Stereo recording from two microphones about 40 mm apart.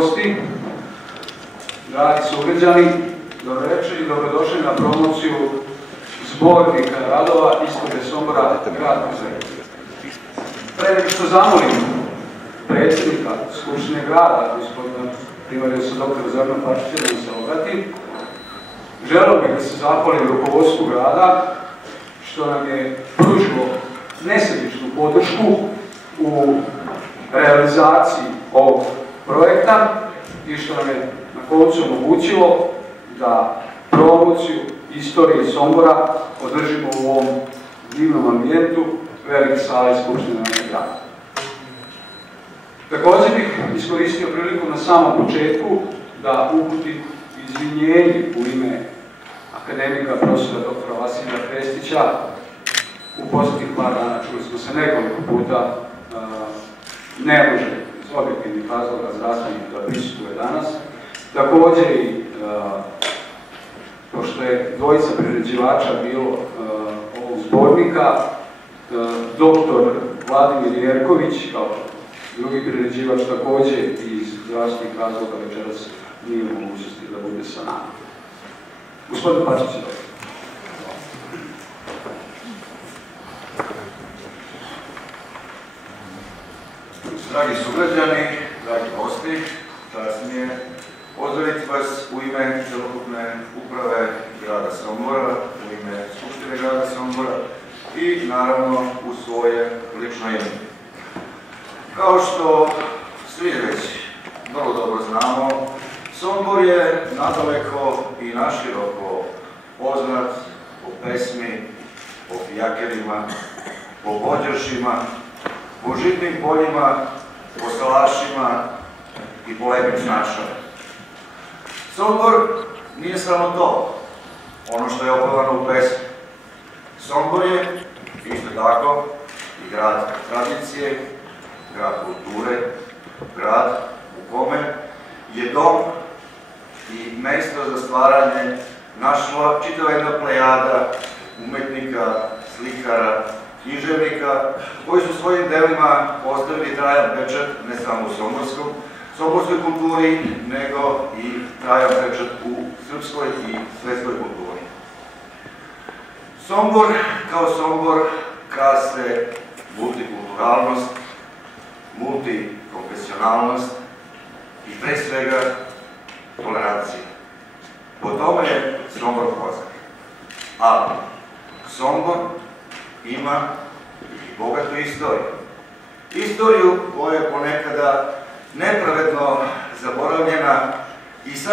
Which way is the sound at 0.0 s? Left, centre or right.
Centre.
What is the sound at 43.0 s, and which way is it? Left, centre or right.
A man's voice, centre.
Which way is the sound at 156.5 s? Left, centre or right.
Centre.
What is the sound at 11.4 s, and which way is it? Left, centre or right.
A man's voice, centre.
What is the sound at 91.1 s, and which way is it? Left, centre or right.
A man's voice, centre.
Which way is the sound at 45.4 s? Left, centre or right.
Centre.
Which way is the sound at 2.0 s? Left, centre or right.
Centre.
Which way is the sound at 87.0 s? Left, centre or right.
Centre.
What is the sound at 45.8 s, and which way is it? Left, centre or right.
A man's voice, centre.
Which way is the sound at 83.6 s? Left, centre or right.
Centre.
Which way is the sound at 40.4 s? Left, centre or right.
Centre.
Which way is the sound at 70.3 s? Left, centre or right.
Centre.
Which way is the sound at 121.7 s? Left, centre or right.
Centre.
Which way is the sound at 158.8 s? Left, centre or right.
Centre.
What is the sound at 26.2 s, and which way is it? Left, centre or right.
A man's voice, centre.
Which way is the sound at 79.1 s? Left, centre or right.
Centre.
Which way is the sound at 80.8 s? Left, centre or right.
Centre.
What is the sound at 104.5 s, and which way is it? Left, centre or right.
A man's voice, centre.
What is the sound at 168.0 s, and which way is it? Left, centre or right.
A man's voice, centre.